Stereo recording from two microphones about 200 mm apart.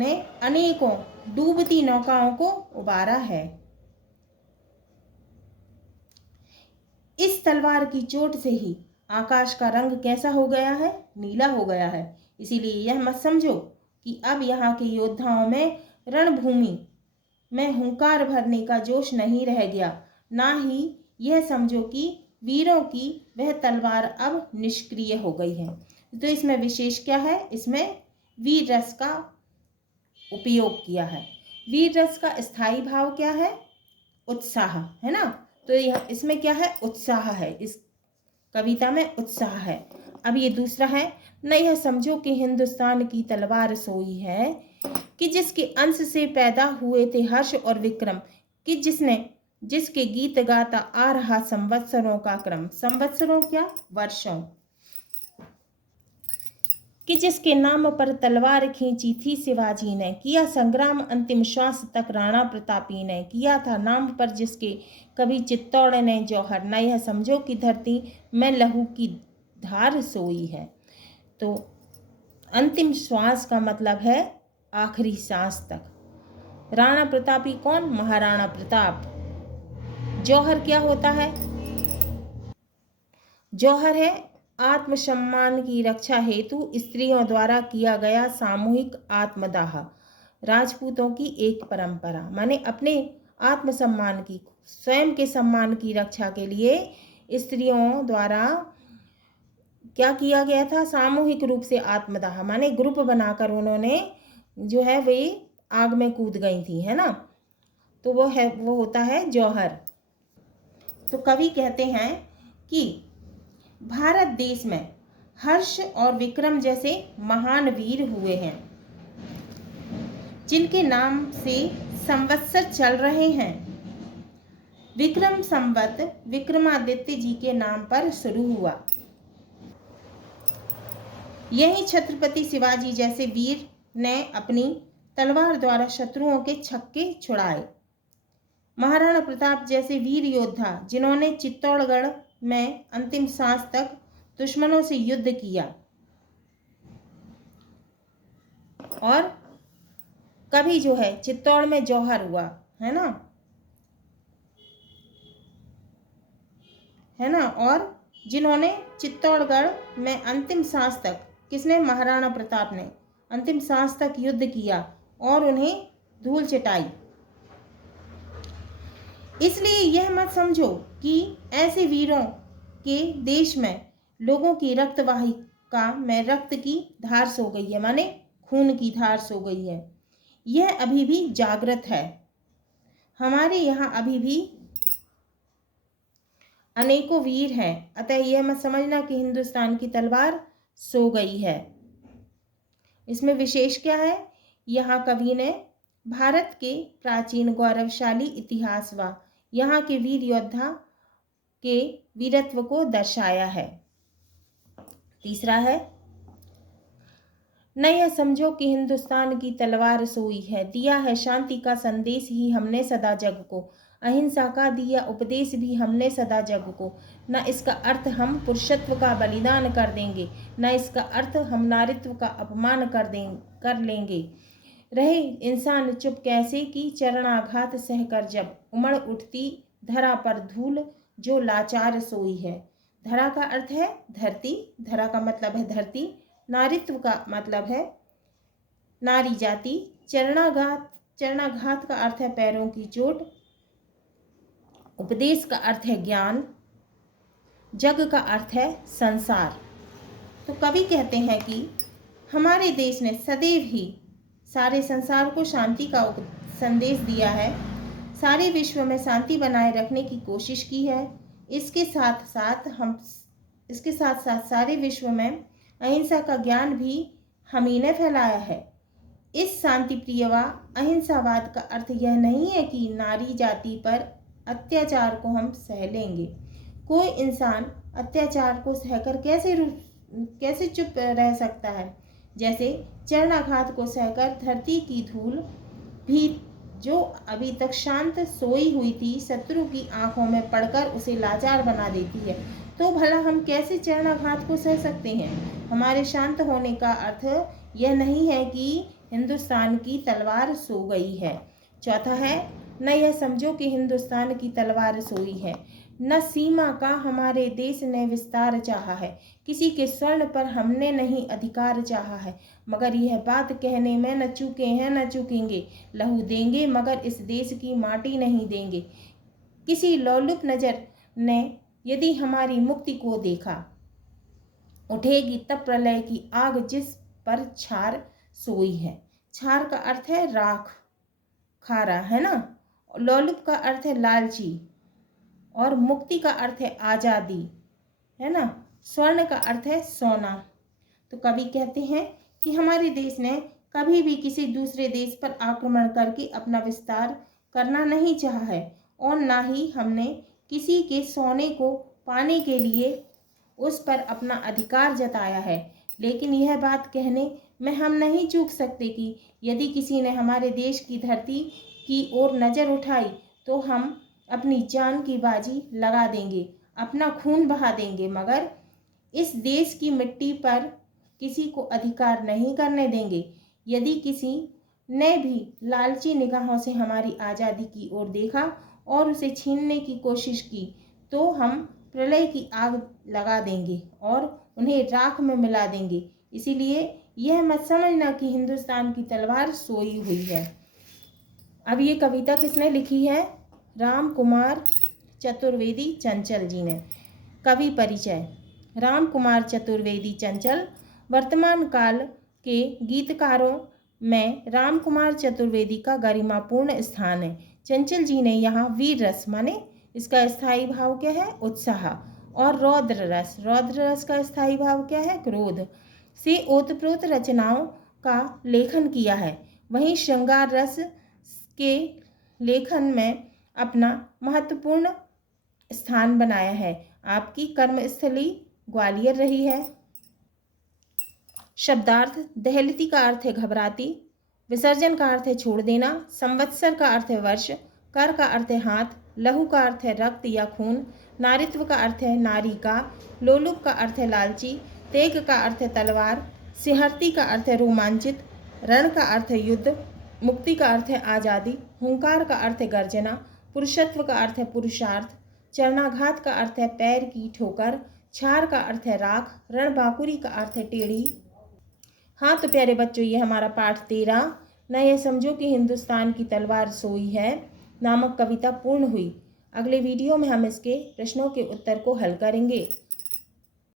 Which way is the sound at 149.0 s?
45° right (ahead or behind).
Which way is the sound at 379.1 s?
50° right (ahead or behind).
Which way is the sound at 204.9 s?
45° right (ahead or behind).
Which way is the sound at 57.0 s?
35° right (ahead or behind).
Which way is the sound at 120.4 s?
50° right (ahead or behind).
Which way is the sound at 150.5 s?
45° right (ahead or behind).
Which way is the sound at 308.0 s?
45° right (ahead or behind).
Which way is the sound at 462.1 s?
45° right (ahead or behind).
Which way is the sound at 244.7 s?
45° right (ahead or behind).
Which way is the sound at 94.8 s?
45° right (ahead or behind).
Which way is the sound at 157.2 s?
50° right (ahead or behind).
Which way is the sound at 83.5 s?
45° right (ahead or behind).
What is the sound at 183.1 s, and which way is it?
A woman's voice, 50° right (ahead or behind).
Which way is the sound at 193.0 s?
50° right (ahead or behind).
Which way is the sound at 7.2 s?
50° right (ahead or behind).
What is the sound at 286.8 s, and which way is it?
A woman's voice, 50° right (ahead or behind).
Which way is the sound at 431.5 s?
45° right (ahead or behind).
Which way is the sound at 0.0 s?
45° right (ahead or behind).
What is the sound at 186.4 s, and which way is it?
A woman's voice, 50° right (ahead or behind).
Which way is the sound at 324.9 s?
45° right (ahead or behind).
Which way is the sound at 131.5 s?
50° right (ahead or behind).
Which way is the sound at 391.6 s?
45° right (ahead or behind).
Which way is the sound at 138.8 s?
50° right (ahead or behind).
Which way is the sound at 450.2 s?
45° right (ahead or behind).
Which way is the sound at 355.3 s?
50° right (ahead or behind).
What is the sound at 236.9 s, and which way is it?
A woman's voice, 45° right (ahead or behind).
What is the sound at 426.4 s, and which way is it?
A woman's voice, 45° right (ahead or behind).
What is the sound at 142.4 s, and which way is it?
Speech, 50° right (ahead or behind).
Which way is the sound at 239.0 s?
50° right (ahead or behind).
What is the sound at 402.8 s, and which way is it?
A woman's voice, 45° right (ahead or behind).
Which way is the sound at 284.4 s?
50° right (ahead or behind).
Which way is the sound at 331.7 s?
50° right (ahead or behind).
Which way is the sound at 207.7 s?
45° right (ahead or behind).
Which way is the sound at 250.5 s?
50° right (ahead or behind).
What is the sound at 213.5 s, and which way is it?
A woman's voice, 40° right (ahead or behind).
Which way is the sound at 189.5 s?
45° right (ahead or behind).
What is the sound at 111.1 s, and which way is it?
A woman's voice, 55° right (ahead or behind).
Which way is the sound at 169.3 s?
50° right (ahead or behind).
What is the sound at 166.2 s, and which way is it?
A woman's voice, 50° right (ahead or behind).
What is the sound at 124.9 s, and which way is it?
A woman's voice, 50° right (ahead or behind).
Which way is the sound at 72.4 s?
45° right (ahead or behind).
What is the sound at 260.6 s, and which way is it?
A woman's voice, 50° right (ahead or behind).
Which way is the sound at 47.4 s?
45° right (ahead or behind).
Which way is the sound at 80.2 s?
45° right (ahead or behind).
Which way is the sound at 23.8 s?
45° right (ahead or behind).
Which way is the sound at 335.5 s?
45° right (ahead or behind).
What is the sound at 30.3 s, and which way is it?
A woman's voice, 45° right (ahead or behind).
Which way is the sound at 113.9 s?
50° right (ahead or behind).